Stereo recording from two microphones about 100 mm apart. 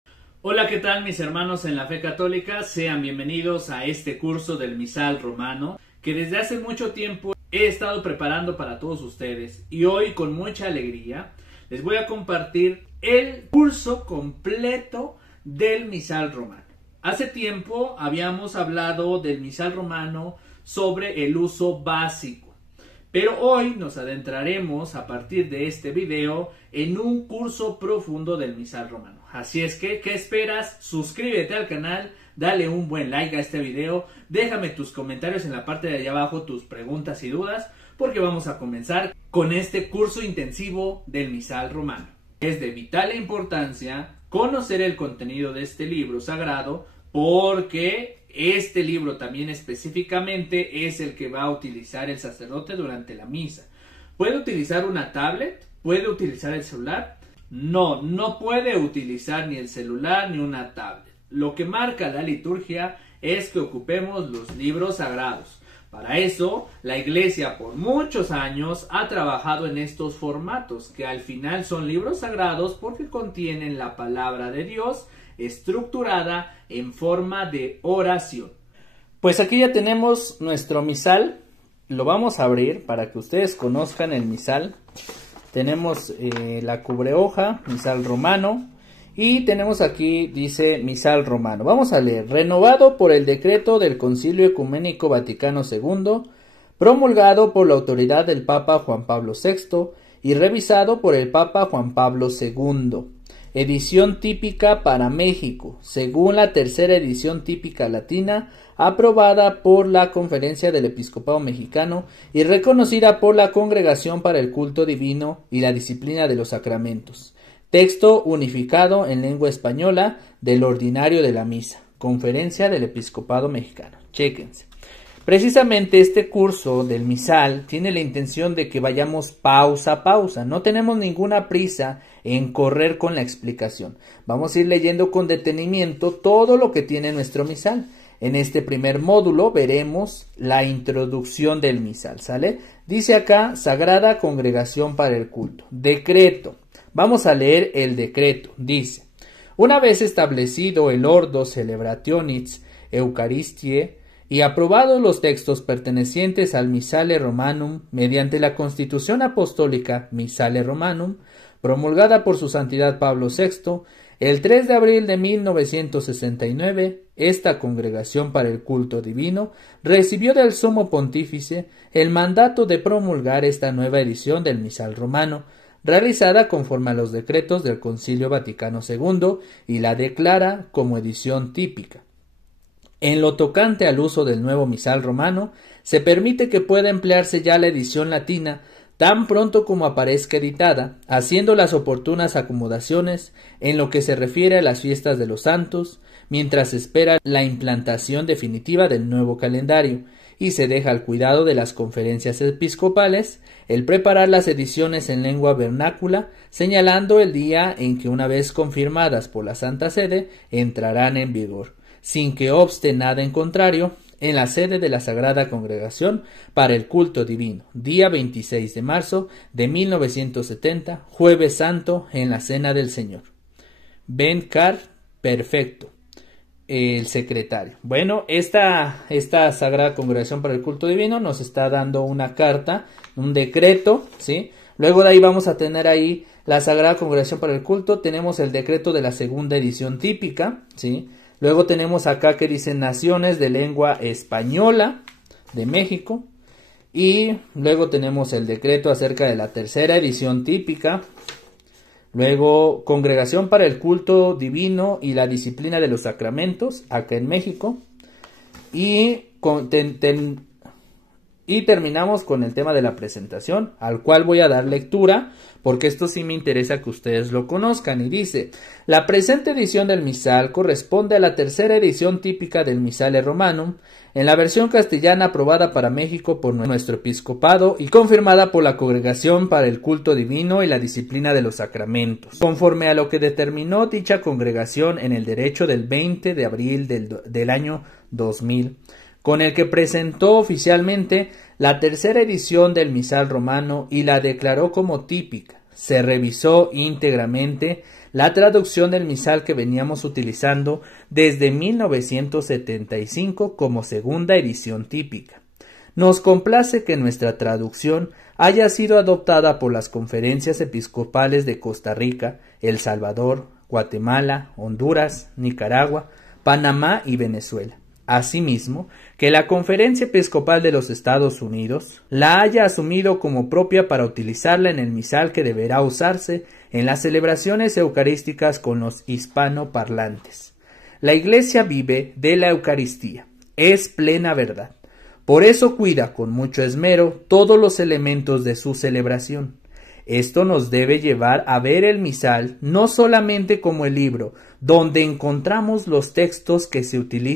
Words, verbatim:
Hola, ¿qué tal mis hermanos en la fe católica? Sean bienvenidos a este curso del Misal Romano que desde hace mucho tiempo he estado preparando para todos ustedes, y hoy con mucha alegría les voy a compartir el curso completo del Misal Romano. Hace tiempo habíamos hablado del Misal Romano sobre el uso básico, pero hoy nos adentraremos a partir de este video en un curso profundo del Misal Romano. Así es que, ¿qué esperas? Suscríbete al canal, dale un buen like a este video, déjame tus comentarios en la parte de allá abajo, tus preguntas y dudas, porque vamos a comenzar con este curso intensivo del Misal Romano. Es de vital importancia conocer el contenido de este libro sagrado, porque este libro también específicamente es el que va a utilizar el sacerdote durante la misa. ¿Puede utilizar una tablet? ¿Puede utilizar el celular? No, no puede utilizar ni el celular ni una tablet. Lo que marca la liturgia es que ocupemos los libros sagrados. Para eso, la Iglesia por muchos años ha trabajado en estos formatos, que al final son libros sagrados porque contienen la palabra de Dios estructurada en forma de oración. Pues aquí ya tenemos nuestro misal. Lo vamos a abrir para que ustedes conozcan el misal. Tenemos eh, la cubrehoja, Misal Romano, y tenemos aquí, dice Misal Romano. Vamos a leer: renovado por el decreto del Concilio Ecuménico Vaticano segundo, promulgado por la autoridad del Papa Juan Pablo sexto y revisado por el Papa Juan Pablo segundo. Edición típica para México, según la tercera edición típica latina, aprobada por la Conferencia del Episcopado Mexicano y reconocida por la Congregación para el Culto Divino y la Disciplina de los Sacramentos. Texto unificado en lengua española del Ordinario de la Misa, Conferencia del Episcopado Mexicano. Chéquense. Precisamente este curso del misal tiene la intención de que vayamos pausa a pausa. No tenemos ninguna prisa en correr con la explicación. Vamos a ir leyendo con detenimiento todo lo que tiene nuestro misal. En este primer módulo veremos la introducción del misal, ¿sale? Dice acá, Sagrada Congregación para el Culto. Decreto. Vamos a leer el decreto. Dice: una vez establecido el Ordo Celebrationis Eucharistiae y aprobados los textos pertenecientes al Missale Romanum mediante la Constitución Apostólica Missale Romanum, promulgada por su Santidad Pablo sexto, el tres de abril de mil novecientos sesenta y nueve, esta Congregación para el Culto Divino recibió del Sumo Pontífice el mandato de promulgar esta nueva edición del Misal Romano, realizada conforme a los decretos del Concilio Vaticano segundo, y la declara como edición típica. En lo tocante al uso del nuevo misal romano, se permite que pueda emplearse ya la edición latina tan pronto como aparezca editada, haciendo las oportunas acomodaciones en lo que se refiere a las fiestas de los santos, mientras se espera la implantación definitiva del nuevo calendario, y se deja al cuidado de las conferencias episcopales el preparar las ediciones en lengua vernácula, señalando el día en que, una vez confirmadas por la Santa Sede, entrarán en vigor, sin que obste nada en contrario, en la sede de la Sagrada Congregación para el culto divino, día veintiséis de marzo de mil novecientos setenta, Jueves Santo, en la Cena del Señor. Ben Car, perfecto, el secretario. Bueno, esta, esta Sagrada Congregación para el culto divino nos está dando una carta, un decreto, ¿sí? Luego de ahí vamos a tener ahí la Sagrada Congregación para el culto, tenemos el decreto de la segunda edición típica, ¿sí? Luego tenemos acá que dicen naciones de lengua española de México. Y luego tenemos el decreto acerca de la tercera edición típica. Luego Congregación para el culto divino y la disciplina de los sacramentos acá en México. Y, con, ten, ten, y terminamos con el tema de la presentación, al cual voy a dar lectura, porque esto sí me interesa que ustedes lo conozcan, y dice: la presente edición del misal corresponde a la tercera edición típica del Missale Romanum, en la versión castellana aprobada para México por nuestro episcopado y confirmada por la Congregación para el culto divino y la disciplina de los sacramentos, conforme a lo que determinó dicha congregación en el derecho del veinte de abril del, del año dos mil, con el que presentó oficialmente la tercera edición del misal romano y la declaró como típica. Se revisó íntegramente la traducción del misal que veníamos utilizando desde mil novecientos setenta y cinco como segunda edición típica. Nos complace que nuestra traducción haya sido adoptada por las conferencias episcopales de Costa Rica, El Salvador, Guatemala, Honduras, Nicaragua, Panamá y Venezuela. Asimismo, que la Conferencia Episcopal de los Estados Unidos la haya asumido como propia para utilizarla en el misal que deberá usarse en las celebraciones eucarísticas con los hispanoparlantes. La Iglesia vive de la Eucaristía, es plena verdad. Por eso cuida con mucho esmero todos los elementos de su celebración. Esto nos debe llevar a ver el misal no solamente como el libro donde encontramos los textos que se utilizan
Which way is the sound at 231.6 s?
35° left (ahead or behind).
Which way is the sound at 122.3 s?
35° left (ahead or behind).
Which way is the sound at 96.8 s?
40° left (ahead or behind).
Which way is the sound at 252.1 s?
40° left (ahead or behind).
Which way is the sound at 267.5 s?
40° left (ahead or behind).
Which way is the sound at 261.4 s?
30° left (ahead or behind).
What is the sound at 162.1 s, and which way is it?
Speech, 50° left (ahead or behind).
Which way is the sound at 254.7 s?
40° left (ahead or behind).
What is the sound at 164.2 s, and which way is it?
Speech, 40° left (ahead or behind).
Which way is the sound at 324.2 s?
25° left (ahead or behind).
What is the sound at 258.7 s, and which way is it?
Speech, 30° left (ahead or behind).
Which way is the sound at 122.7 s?
25° left (ahead or behind).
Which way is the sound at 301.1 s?
20° left (ahead or behind).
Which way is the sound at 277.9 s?
45° left (ahead or behind).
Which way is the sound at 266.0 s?
25° left (ahead or behind).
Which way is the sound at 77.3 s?
10° left (ahead or behind).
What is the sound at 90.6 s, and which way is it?
Speech, 25° left (ahead or behind).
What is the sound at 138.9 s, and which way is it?
Speech, 45° left (ahead or behind).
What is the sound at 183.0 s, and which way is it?
Speech, 55° left (ahead or behind).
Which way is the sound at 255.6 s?
30° left (ahead or behind).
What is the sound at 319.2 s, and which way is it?
Speech, 15° left (ahead or behind).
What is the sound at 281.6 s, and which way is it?
Speech, 25° left (ahead or behind).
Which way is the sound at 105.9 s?
50° left (ahead or behind).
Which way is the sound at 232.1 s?
50° left (ahead or behind).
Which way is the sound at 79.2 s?
30° left (ahead or behind).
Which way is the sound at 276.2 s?
55° left (ahead or behind).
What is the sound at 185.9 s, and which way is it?
Speech, 50° left (ahead or behind).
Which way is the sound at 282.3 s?
40° left (ahead or behind).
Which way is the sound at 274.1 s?
35° left (ahead or behind).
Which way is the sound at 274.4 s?
50° left (ahead or behind).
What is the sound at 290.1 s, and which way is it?
Speech, 45° left (ahead or behind).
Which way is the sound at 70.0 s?
10° left (ahead or behind).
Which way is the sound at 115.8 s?
45° left (ahead or behind).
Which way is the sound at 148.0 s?
45° left (ahead or behind).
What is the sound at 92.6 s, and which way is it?
Speech, 45° left (ahead or behind).